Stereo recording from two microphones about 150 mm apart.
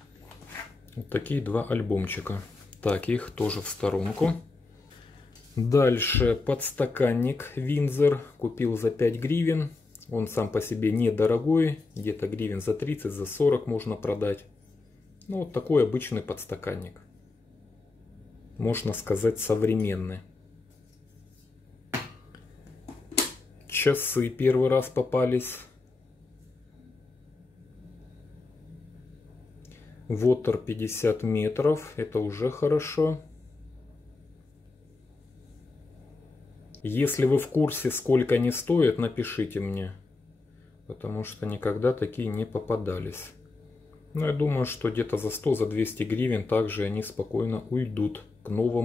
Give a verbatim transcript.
Вот такие два альбомчика. Так, их тоже в сторонку. Дальше подстаканник Винзор. Купил за пять гривен. Он сам по себе недорогой. Где-то гривен за тридцать, за сорок можно продать. Ну, вот такой обычный подстаканник. Можно сказать, современный. Часы первый раз попались. Вотер пятьдесят метров. Это уже хорошо. Если вы в курсе, сколько они стоят, напишите мне. Потому что никогда такие не попадались. Но я думаю, что где-то за сто, за двести гривен также они спокойно уйдут к новому.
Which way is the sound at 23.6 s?
15° left (ahead or behind).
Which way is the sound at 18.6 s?
15° left (ahead or behind).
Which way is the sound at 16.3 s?
15° left (ahead or behind).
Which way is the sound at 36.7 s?
15° left (ahead or behind).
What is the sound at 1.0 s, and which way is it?
Speech, 10° left (ahead or behind).